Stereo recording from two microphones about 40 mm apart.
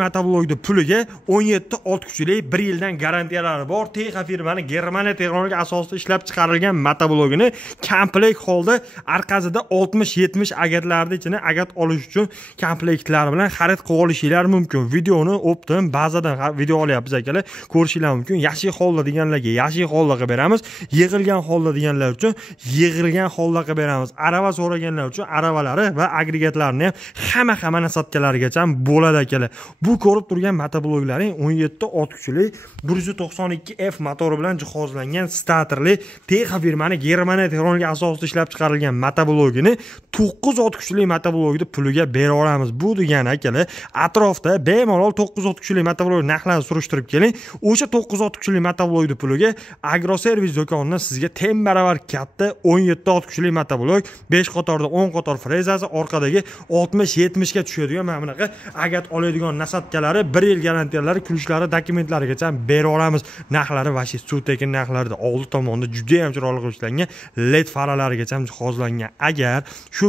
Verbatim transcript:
motovloyni puliga o'n yetti o't kuchli bir yildan garantiyalari bor Texa firmani Germaniya texnologiya asosida ishlab chiqarilgan motovlogini komplekt holda orqasida oltmish yetmish agatlarni ichini agat olish uchun komplektlar bilan xarid qilib olishinglar mumkin. Videoni o'pdim, ba'zidan video olyapmiz akalar, ko'rishinglar mumkin. Yashil holda deganlarga yashil holda qilib beramiz, yig'ilgan holda deganlar uchun yig'ilgan holda qilib beramiz. Arava so'raganlar uchun aravalari va agregatlarni ham hamma hamma nasatkalargacha bo'ladi akalar. Bu ko'rib turgan motobloglaring o'n yetti o't kuchli bir yuz to'qson ikki F motori bilan jihozlangan statorli Texa firmani Germaniya texnologiya asosida ishlab chiqarilgan motoblogini to'qqiz o't kuchli motoblogni puliga bera olamiz. Bu degani akalar, atrofda bemalol to'qqiz o't kuchli motoblog narxlarini surishtirib keling. O'sha to'qqiz o't kuchli motoblogni puliga agroservis do'konidan sizga teng baravar katta o'n yetti o't kuchli motoblog, besh qatorda o'n qator frezasi, orqadagi oltmish yetmish ga tushadigan mana bunaqa agat oladigan nasatkalari, bir yil garantiyalari, kulishlari, dokumentlarigacha bera olamiz. Narxlari vashi suv tekin narxlarda oldi tomonda juda ham chiroyli qilib ishlangan led faralarigacha jihozlangan. Agar shu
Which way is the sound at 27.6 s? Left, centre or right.
Left.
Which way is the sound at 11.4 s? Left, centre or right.
Left.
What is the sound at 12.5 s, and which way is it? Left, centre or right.
Speech, left.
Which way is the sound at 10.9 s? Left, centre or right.
Left.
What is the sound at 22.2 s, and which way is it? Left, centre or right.
Speech, centre.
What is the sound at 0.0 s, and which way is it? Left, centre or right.
A man's voice, left.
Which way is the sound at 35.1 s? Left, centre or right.
Centre.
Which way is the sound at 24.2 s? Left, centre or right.
Left.